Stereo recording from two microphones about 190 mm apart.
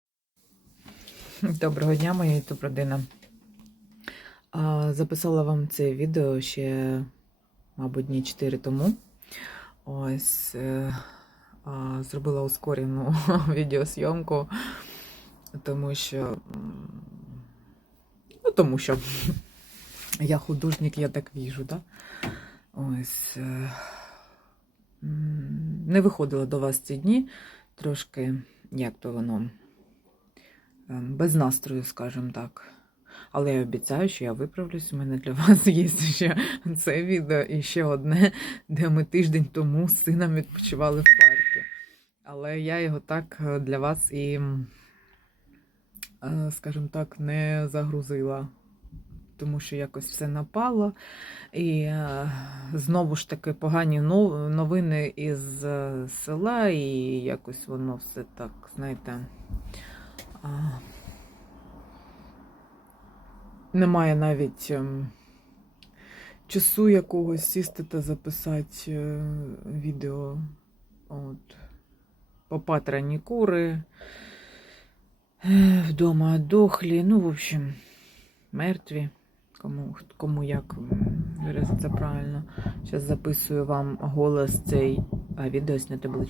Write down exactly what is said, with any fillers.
Доброго дня, моя ютуб родина. Записала вам це відео ще, мабуть, дні чотири тому. Ось, зробила ускорену відеозйомку, тому що, ну, тому що я художник, я так віжу, да? Ось, не виходила до вас ці дні, трошки, як то воно, без настрою, скажімо так. Але я обіцяю, що я виправлюсь. У мене для вас є ще це відео і ще одне, де ми тиждень тому з сином відпочивали в парку. Але я його так для вас і, скажімо так, не загрузила. Тому що якось все напало. І знову ж таки погані новини із села. І якось воно все так, знаєте... Немає навіть часу якогось сісти та записати відео. От. Попатрані кури, вдома дохлі, ну, в общем, мертві, кому, кому як виразиться правильно. Зараз записую вам голос цей, а відео зняти було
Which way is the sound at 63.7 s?
Centre (ahead or behind).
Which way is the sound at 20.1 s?
20° right (ahead or behind).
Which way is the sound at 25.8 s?
Centre (ahead or behind).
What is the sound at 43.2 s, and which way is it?
Speech, 5° right (ahead or behind).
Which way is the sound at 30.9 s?
5° right (ahead or behind).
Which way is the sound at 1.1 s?
Centre (ahead or behind).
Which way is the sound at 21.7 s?
10° right (ahead or behind).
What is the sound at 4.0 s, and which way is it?
Speech, centre (ahead or behind).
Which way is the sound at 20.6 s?
5° right (ahead or behind).